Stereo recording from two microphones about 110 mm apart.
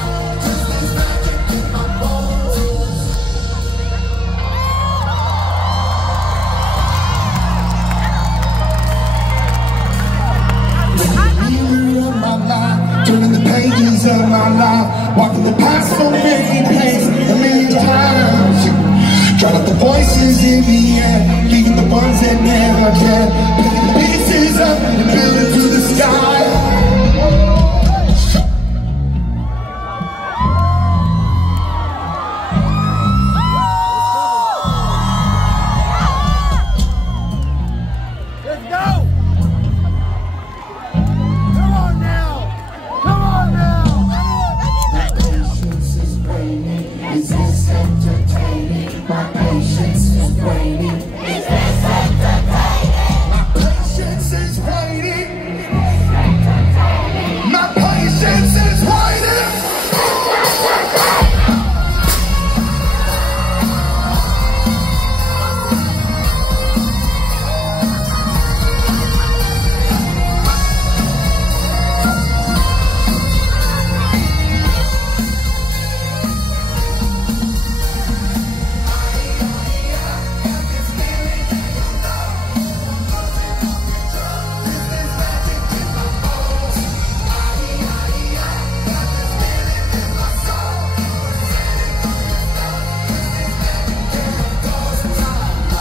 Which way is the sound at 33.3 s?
5° right (ahead or behind).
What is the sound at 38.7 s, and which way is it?
Music, 5° left (ahead or behind).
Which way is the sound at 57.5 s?
45° right (ahead or behind).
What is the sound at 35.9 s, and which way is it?
Music, 5° right (ahead or behind).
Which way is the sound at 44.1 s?
40° left (ahead or behind).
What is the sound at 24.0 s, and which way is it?
Music, 55° right (ahead or behind).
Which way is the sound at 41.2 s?
Centre (ahead or behind).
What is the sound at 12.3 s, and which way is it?
Music, 60° right (ahead or behind).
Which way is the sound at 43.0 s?
15° left (ahead or behind).